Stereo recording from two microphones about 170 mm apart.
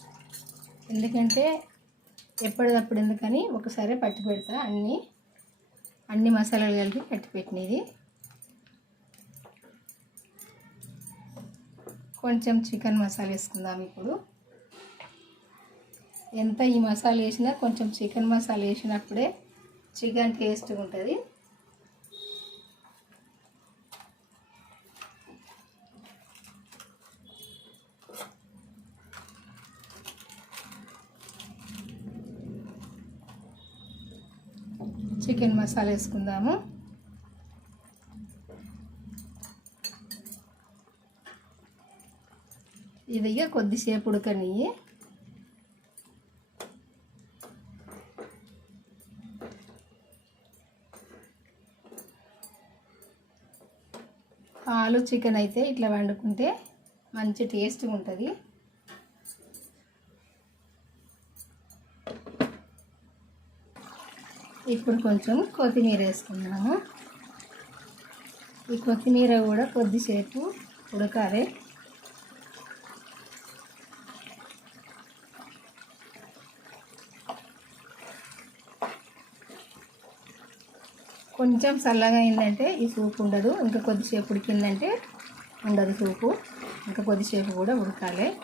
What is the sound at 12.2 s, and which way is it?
Speech, 20° right (ahead or behind).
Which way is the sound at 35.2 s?
25° right (ahead or behind).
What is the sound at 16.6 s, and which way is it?
Speech, 30° right (ahead or behind).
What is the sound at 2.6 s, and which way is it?
Speech, 20° right (ahead or behind).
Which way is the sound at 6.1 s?
15° right (ahead or behind).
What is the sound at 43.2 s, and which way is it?
Speech, 20° right (ahead or behind).